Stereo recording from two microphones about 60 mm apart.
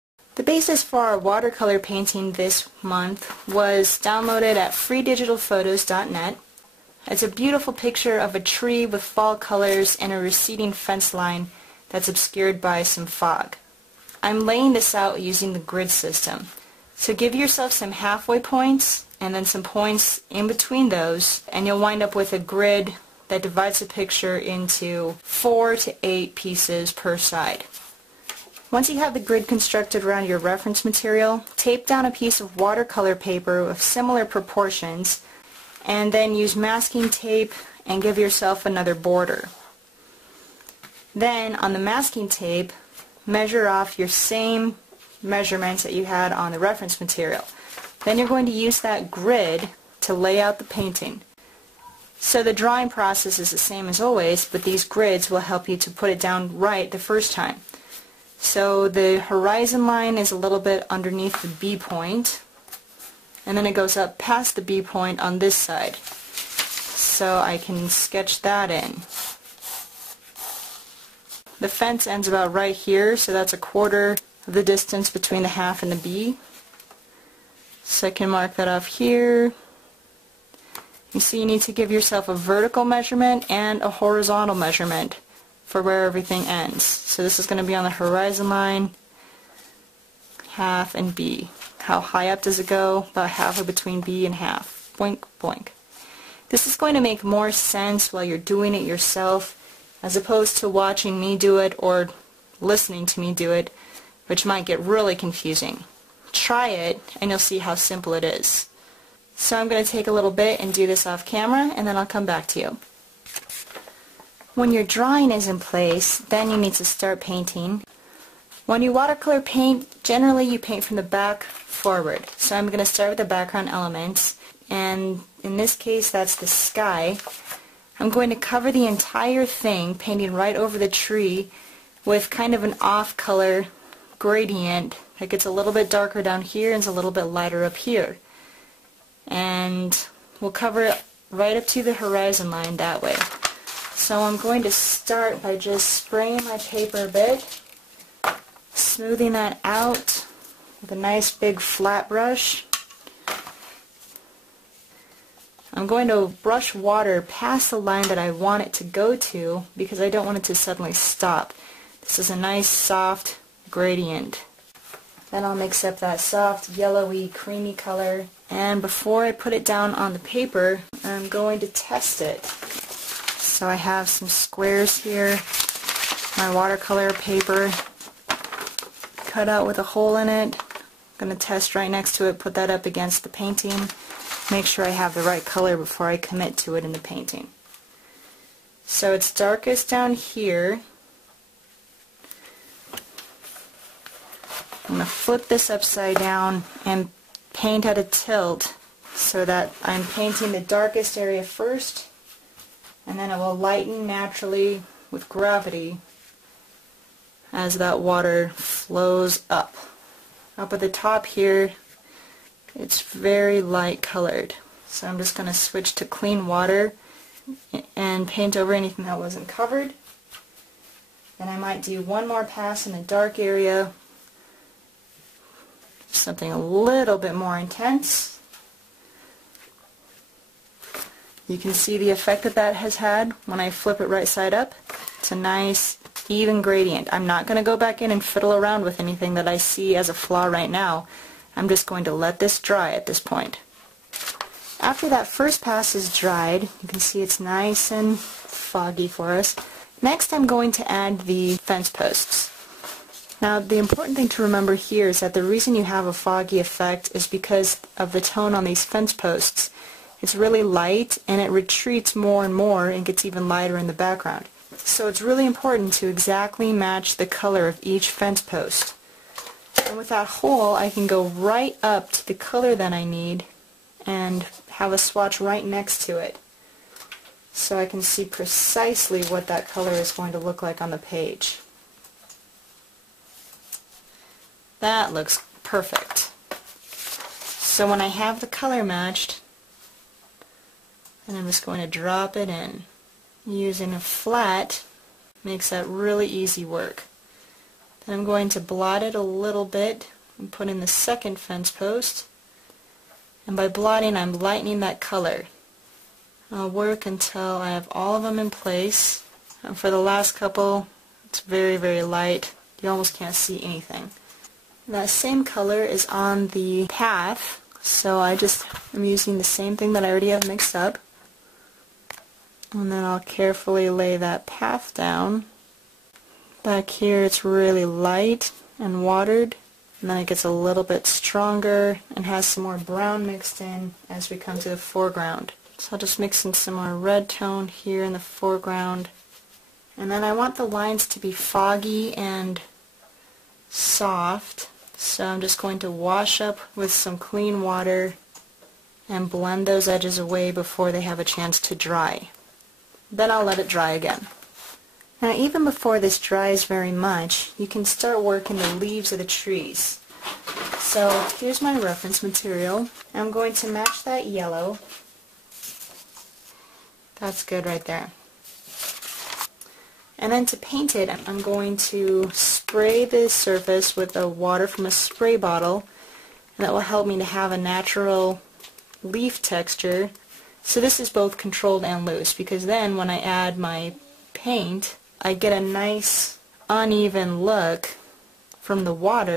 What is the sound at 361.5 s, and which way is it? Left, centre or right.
Speech, right.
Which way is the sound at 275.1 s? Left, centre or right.
Right.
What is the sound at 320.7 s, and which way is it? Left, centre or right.
Speech, right.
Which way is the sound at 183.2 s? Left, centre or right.
Right.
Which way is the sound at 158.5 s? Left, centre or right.
Right.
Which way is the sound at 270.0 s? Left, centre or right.
Right.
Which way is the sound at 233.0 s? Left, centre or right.
Centre.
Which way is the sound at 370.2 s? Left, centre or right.
Right.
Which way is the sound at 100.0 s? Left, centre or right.
Right.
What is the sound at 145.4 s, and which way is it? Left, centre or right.
Speech, right.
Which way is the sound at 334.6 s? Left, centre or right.
Right.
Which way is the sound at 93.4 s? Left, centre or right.
Centre.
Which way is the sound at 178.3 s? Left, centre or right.
Right.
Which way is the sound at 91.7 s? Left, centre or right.
Right.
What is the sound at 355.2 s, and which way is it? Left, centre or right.
Speech, right.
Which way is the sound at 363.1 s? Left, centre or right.
Right.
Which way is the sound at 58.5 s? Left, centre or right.
Right.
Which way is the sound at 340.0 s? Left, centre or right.
Right.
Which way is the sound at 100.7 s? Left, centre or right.
Right.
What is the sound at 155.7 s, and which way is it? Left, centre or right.
Speech, right.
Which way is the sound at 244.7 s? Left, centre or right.
Right.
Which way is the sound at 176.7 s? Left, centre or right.
Centre.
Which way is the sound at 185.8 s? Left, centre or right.
Right.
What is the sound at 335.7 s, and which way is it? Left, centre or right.
Speech, centre.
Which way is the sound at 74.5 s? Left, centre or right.
Right.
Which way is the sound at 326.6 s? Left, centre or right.
Right.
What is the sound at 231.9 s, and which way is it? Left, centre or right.
Speech, right.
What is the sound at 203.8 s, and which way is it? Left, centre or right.
Speech, right.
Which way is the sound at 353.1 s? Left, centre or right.
Right.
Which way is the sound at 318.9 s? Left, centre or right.
Right.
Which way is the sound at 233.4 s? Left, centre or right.
Right.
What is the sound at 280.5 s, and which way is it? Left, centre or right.
Speech, right.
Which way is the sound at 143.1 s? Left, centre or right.
Centre.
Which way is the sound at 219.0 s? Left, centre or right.
Right.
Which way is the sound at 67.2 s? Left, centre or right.
Right.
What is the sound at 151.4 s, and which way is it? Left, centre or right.
Speech, right.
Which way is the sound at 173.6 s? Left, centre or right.
Right.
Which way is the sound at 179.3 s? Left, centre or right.
Right.